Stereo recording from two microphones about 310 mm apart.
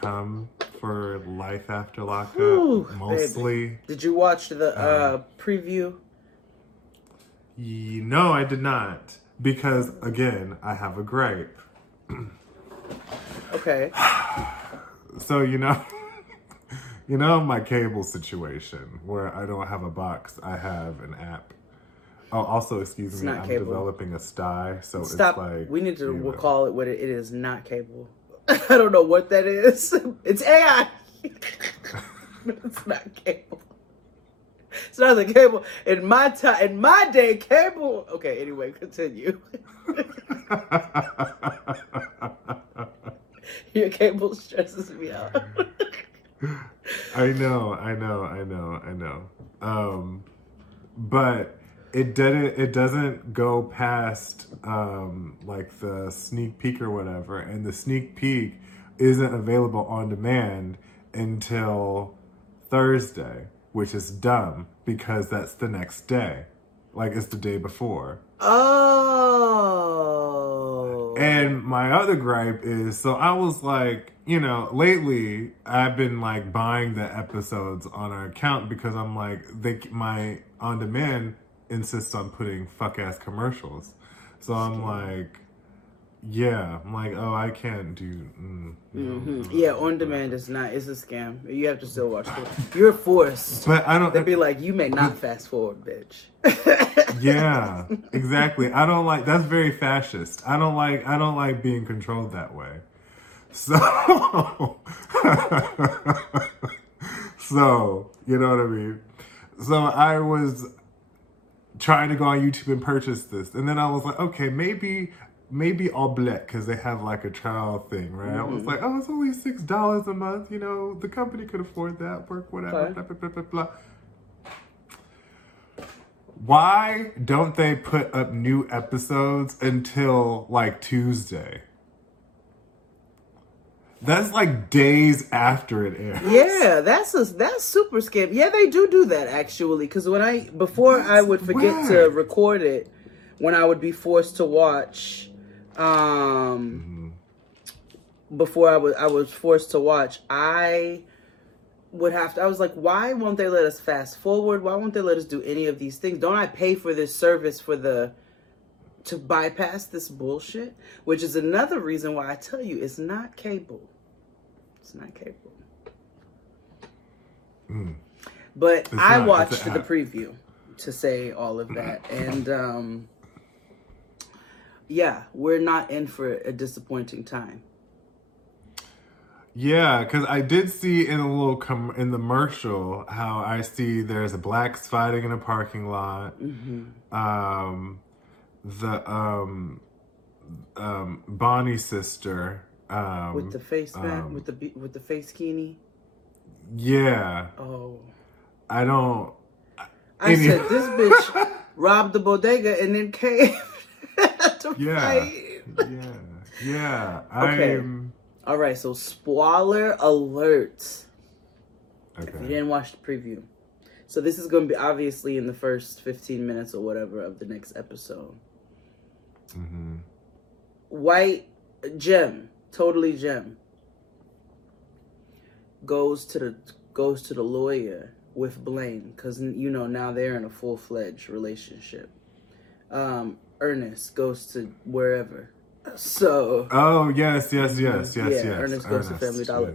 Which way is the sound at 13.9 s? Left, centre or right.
Centre.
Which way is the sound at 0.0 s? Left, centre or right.
Centre.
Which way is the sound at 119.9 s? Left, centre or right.
Centre.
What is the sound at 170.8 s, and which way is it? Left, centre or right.
Speech, centre.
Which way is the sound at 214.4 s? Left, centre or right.
Centre.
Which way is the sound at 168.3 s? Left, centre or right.
Centre.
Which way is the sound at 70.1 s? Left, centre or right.
Right.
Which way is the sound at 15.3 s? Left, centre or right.
Centre.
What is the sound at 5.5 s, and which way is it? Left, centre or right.
Speech, centre.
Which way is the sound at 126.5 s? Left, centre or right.
Centre.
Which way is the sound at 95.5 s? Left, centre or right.
Centre.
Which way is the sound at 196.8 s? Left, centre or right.
Centre.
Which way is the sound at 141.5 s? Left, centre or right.
Centre.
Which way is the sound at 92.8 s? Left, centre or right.
Centre.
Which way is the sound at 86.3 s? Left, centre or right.
Centre.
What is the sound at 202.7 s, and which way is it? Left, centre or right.
Speech, centre.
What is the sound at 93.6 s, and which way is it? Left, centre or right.
Speech, centre.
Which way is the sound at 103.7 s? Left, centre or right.
Centre.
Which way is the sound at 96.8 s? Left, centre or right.
Centre.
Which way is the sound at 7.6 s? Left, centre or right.
Centre.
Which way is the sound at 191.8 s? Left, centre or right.
Centre.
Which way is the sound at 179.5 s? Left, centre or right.
Centre.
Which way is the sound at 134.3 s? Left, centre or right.
Centre.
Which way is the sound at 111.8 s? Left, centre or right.
Centre.